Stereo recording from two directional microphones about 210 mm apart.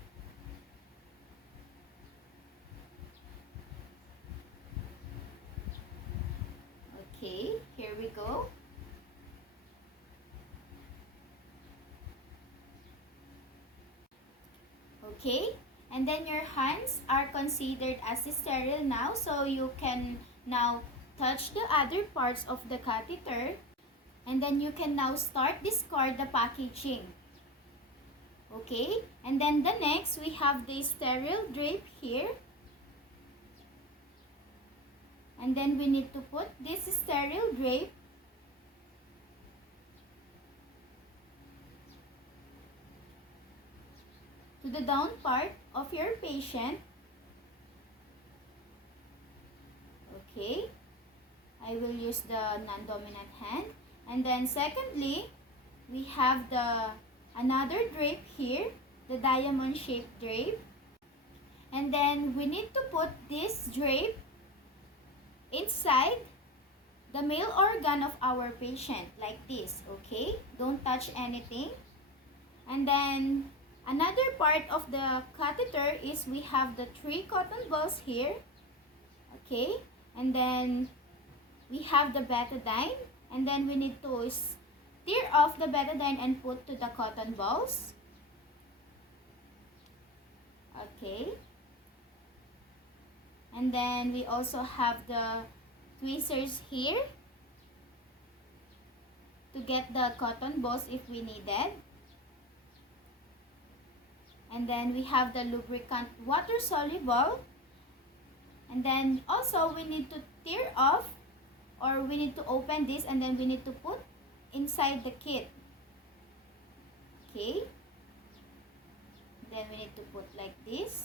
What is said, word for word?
Okay, here we go. Okay, and then your hands are considered as sterile now, so you can now touch the other parts of the catheter, and then you can now start discard the packaging. Okay, and then the next we have the sterile drape here, and then we need to put this sterile drape to the down part of your patient. Okay, I will use the non-dominant hand. And then secondly, we have the another drape here, the diamond shaped drape. And then we need to put this drape inside the male organ of our patient like this. Okay, don't touch anything. And then another part of the catheter is we have the three cotton balls here. Okay, and then we have the betadine, and then we need to tear off the betadine and put to the cotton balls. Okay, and then we also have the tweezers here to get the cotton balls if we needed. And then we have the lubricant water soluble. And then also we need to tear off, or we need to open this, and then we need to put inside the kit. Okay. Then we need to put like this.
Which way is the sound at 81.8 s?
25° left (ahead or behind).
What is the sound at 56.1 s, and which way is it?
A woman's voice, 25° left (ahead or behind).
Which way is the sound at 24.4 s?
25° left (ahead or behind).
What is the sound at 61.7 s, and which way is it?
A woman's voice, 30° left (ahead or behind).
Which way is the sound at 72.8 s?
25° left (ahead or behind).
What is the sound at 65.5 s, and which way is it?
A woman's voice, 25° left (ahead or behind).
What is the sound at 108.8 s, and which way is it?
A woman's voice, 30° left (ahead or behind).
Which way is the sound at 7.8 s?
30° left (ahead or behind).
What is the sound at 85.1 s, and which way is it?
A woman's voice, 25° left (ahead or behind).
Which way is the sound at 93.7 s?
25° left (ahead or behind).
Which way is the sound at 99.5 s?
25° left (ahead or behind).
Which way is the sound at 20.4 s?
30° left (ahead or behind).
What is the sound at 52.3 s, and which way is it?
A woman's voice, 25° left (ahead or behind).